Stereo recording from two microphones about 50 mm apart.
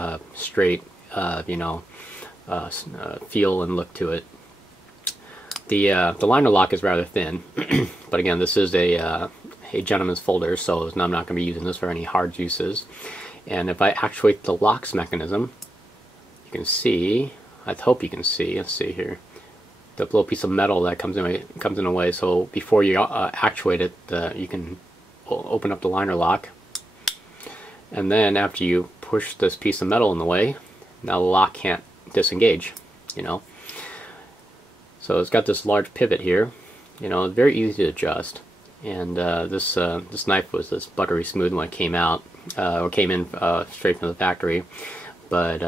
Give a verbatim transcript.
uh, straight, uh, you know, uh, uh, feel and look to it. The uh, the liner lock is rather thin, but again, this is a uh, a gentleman's folder, so I'm not going to be using this for any hard uses. And if I actuate the locks mechanism, you can see, I hope you can see, let's see here, the little piece of metal that comes in comes in the way. So before you uh, actuate it, uh, you can open up the liner lock, and then after you push this piece of metal in the way, now the lock can't disengage, you know. So it's got this large pivot here, you know, it's very easy to adjust. And uh, this uh, this knife was this buttery smooth when it came out, uh, or came in uh, straight from the factory, but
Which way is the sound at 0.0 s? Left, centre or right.
Left.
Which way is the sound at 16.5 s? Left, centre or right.
Left.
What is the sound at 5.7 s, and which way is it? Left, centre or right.
Speech, left.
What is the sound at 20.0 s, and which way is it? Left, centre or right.
Speech, left.